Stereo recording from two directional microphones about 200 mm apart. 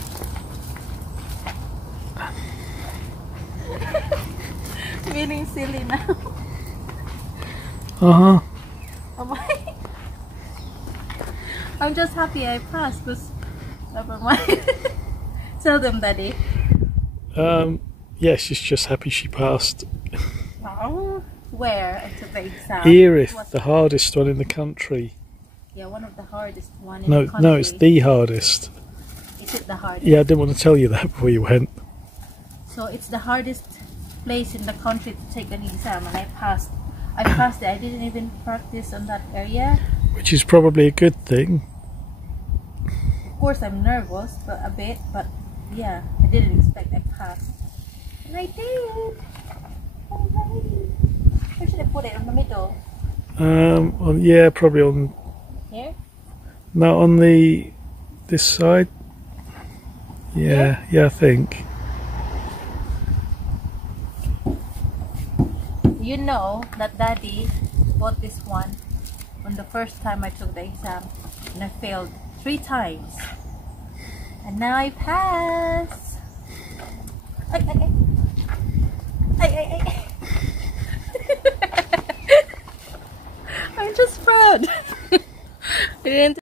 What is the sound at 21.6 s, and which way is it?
A woman's voice, 15° left (ahead or behind).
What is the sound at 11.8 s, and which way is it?
A woman's voice, 15° left (ahead or behind).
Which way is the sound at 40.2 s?
5° right (ahead or behind).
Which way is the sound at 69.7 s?
10° left (ahead or behind).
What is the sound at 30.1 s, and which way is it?
Speech, centre (ahead or behind).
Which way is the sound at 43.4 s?
10° left (ahead or behind).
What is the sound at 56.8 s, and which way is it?
Speech, 5° right (ahead or behind).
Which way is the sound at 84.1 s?
25° left (ahead or behind).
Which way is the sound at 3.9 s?
Centre (ahead or behind).